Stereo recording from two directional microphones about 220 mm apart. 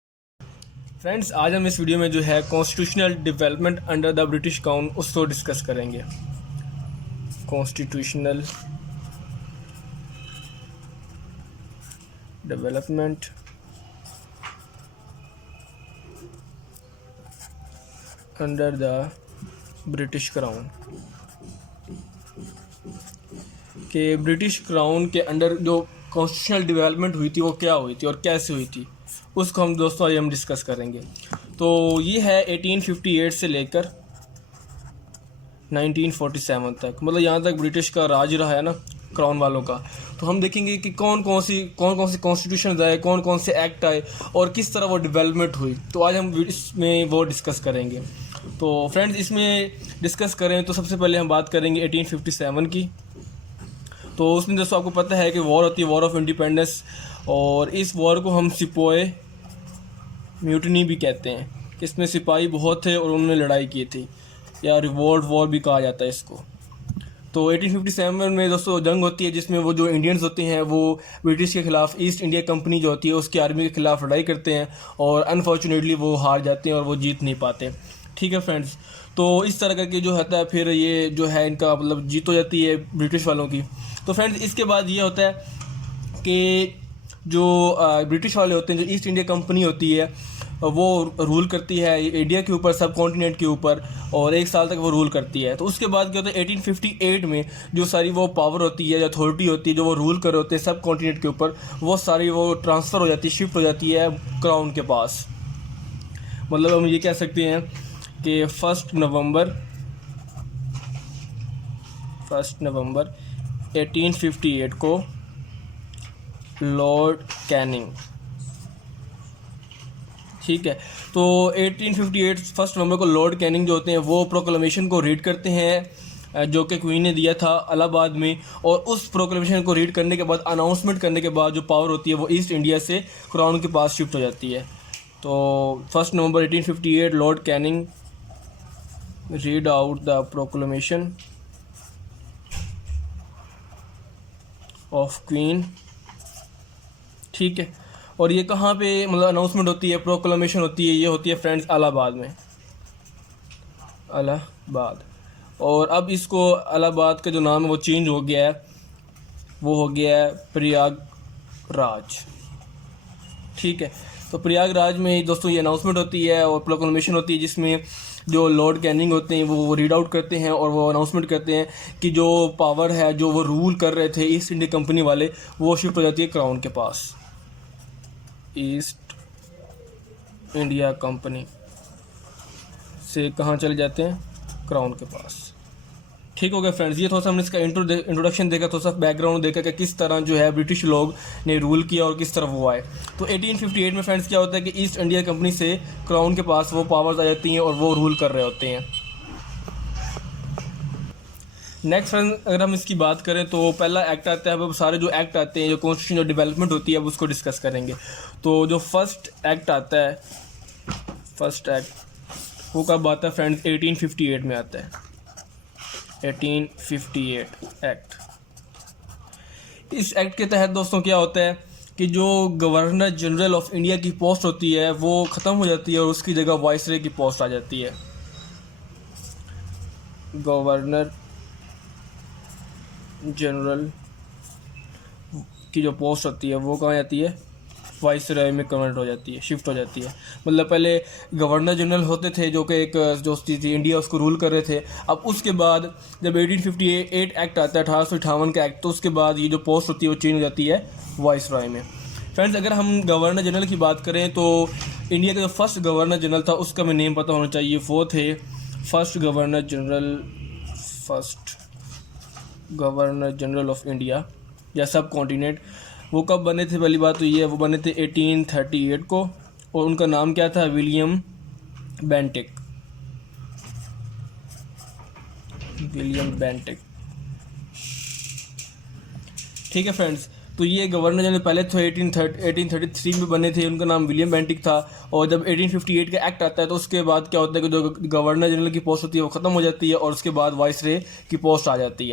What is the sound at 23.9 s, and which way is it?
Speech, 35° left (ahead or behind).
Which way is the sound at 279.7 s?
25° left (ahead or behind).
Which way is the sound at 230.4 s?
30° left (ahead or behind).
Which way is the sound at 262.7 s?
30° left (ahead or behind).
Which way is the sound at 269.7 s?
25° left (ahead or behind).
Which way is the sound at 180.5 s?
25° left (ahead or behind).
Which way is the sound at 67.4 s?
25° left (ahead or behind).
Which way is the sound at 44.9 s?
15° left (ahead or behind).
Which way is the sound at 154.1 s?
25° left (ahead or behind).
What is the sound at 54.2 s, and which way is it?
A man's voice, 30° left (ahead or behind).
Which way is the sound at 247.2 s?
20° left (ahead or behind).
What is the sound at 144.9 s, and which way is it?
Speech, 25° left (ahead or behind).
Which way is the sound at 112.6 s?
30° left (ahead or behind).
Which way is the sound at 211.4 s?
30° left (ahead or behind).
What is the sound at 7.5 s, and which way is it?
A man's voice, 35° left (ahead or behind).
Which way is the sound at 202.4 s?
25° left (ahead or behind).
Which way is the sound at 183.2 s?
25° left (ahead or behind).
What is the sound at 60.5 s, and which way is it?
A man's voice, 30° left (ahead or behind).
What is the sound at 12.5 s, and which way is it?
A man's voice, 35° left (ahead or behind).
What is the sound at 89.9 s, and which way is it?
Speech, 20° left (ahead or behind).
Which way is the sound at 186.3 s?
30° left (ahead or behind).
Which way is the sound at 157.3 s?
20° left (ahead or behind).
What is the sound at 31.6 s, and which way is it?
Speech, 25° left (ahead or behind).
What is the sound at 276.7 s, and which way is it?
A man's voice, 25° left (ahead or behind).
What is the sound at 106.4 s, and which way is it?
Speech, 25° left (ahead or behind).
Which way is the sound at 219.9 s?
20° left (ahead or behind).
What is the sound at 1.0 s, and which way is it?
A man's voice, 30° left (ahead or behind).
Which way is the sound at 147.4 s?
25° left (ahead or behind).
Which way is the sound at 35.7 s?
25° left (ahead or behind).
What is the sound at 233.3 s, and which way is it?
A man's voice, 30° left (ahead or behind).